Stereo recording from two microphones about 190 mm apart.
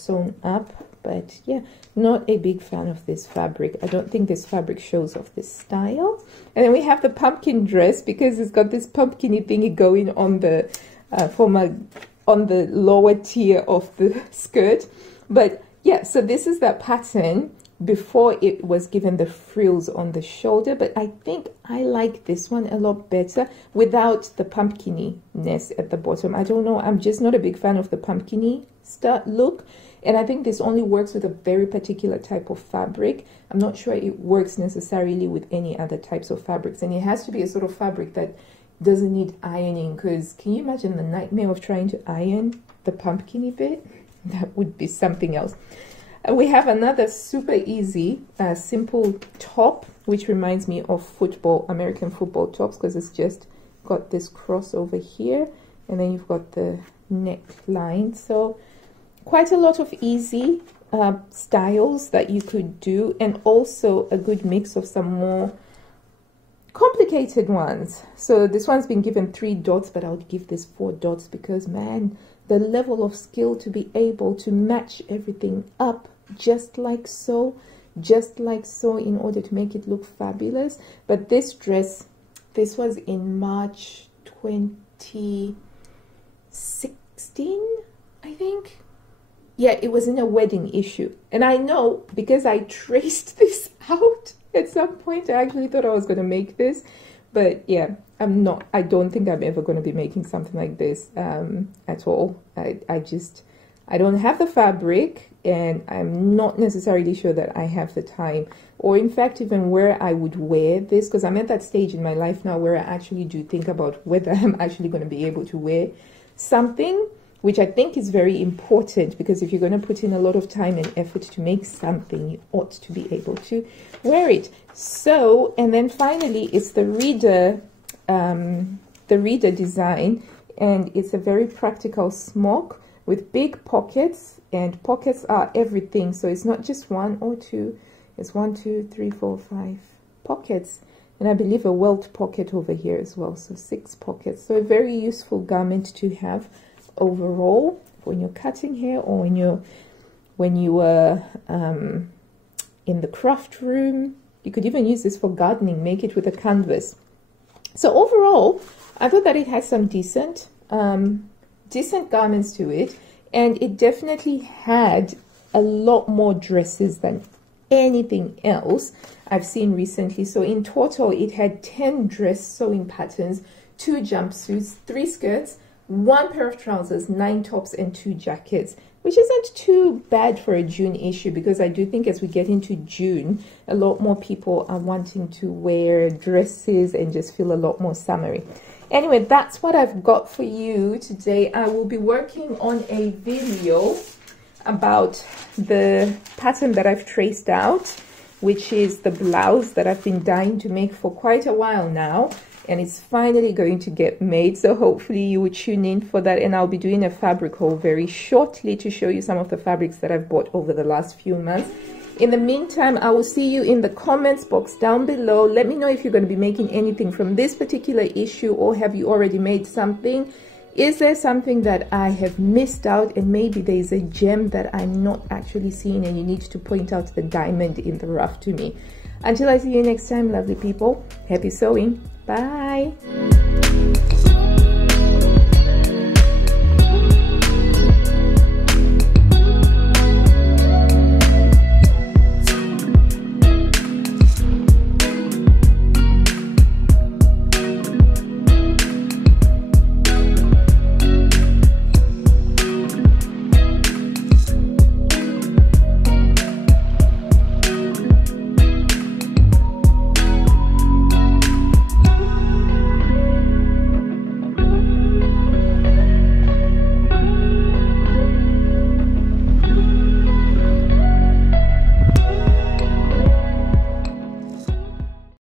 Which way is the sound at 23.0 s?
30° left (ahead or behind).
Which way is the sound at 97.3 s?
35° left (ahead or behind).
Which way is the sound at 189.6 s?
25° left (ahead or behind).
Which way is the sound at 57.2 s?
35° left (ahead or behind).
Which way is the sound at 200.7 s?
25° left (ahead or behind).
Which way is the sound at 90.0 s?
35° left (ahead or behind).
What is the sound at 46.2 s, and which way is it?
A woman's voice, 40° left (ahead or behind).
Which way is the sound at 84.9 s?
Centre (ahead or behind).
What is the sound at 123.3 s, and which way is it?
A woman's voice, 35° left (ahead or behind).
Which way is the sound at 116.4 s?
40° left (ahead or behind).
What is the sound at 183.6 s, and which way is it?
A woman's voice, 30° left (ahead or behind).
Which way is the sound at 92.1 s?
30° left (ahead or behind).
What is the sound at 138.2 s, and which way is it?
Speech, 15° left (ahead or behind).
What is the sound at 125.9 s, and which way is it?
A woman's voice, 20° left (ahead or behind).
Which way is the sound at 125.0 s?
35° left (ahead or behind).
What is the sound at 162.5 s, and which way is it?
Speech, 45° left (ahead or behind).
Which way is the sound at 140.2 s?
20° left (ahead or behind).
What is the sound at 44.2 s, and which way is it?
Speech, 30° left (ahead or behind).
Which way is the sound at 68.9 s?
20° left (ahead or behind).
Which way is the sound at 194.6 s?
35° left (ahead or behind).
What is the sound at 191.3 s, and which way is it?
Speech, 50° left (ahead or behind).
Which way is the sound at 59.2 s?
40° left (ahead or behind).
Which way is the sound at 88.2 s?
Centre (ahead or behind).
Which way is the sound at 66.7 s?
15° left (ahead or behind).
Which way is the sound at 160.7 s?
20° left (ahead or behind).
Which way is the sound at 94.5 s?
30° left (ahead or behind).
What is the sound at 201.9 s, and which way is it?
Speech, 40° left (ahead or behind).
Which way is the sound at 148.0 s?
30° left (ahead or behind).